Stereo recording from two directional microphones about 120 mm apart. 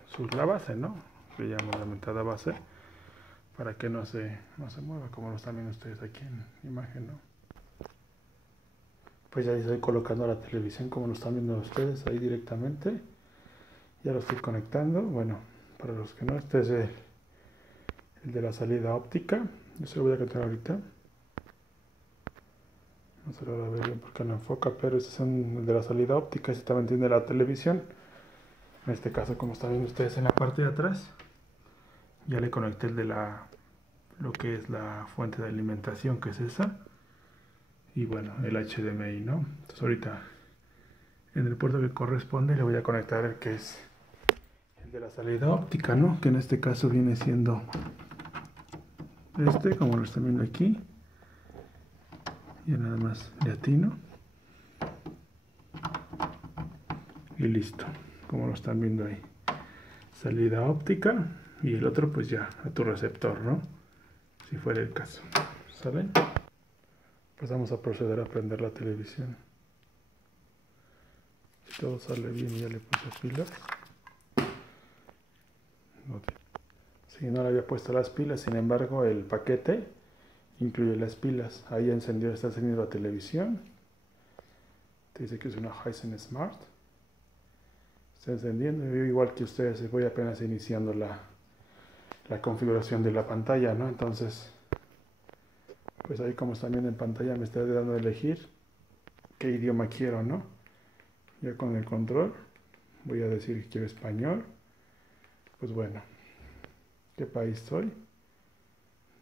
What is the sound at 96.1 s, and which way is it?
Speech, 30° left (ahead or behind).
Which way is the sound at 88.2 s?
25° left (ahead or behind).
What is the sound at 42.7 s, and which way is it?
Speech, 25° left (ahead or behind).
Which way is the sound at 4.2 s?
10° left (ahead or behind).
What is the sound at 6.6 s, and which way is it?
Speech, 20° left (ahead or behind).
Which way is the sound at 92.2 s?
30° left (ahead or behind).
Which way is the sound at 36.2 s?
10° right (ahead or behind).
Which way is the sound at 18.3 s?
20° left (ahead or behind).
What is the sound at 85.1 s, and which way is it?
Speech, 30° left (ahead or behind).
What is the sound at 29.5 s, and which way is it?
Speech, 30° left (ahead or behind).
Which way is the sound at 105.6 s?
30° left (ahead or behind).